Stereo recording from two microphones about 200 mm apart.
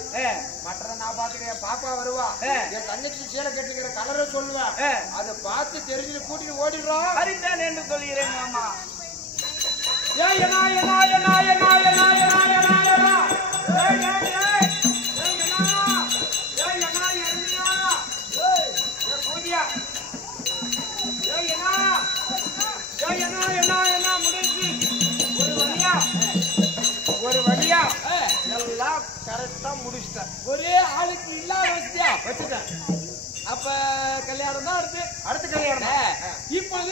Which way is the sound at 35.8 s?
20° left (ahead or behind).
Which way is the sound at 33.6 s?
25° left (ahead or behind).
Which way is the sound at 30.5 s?
20° left (ahead or behind).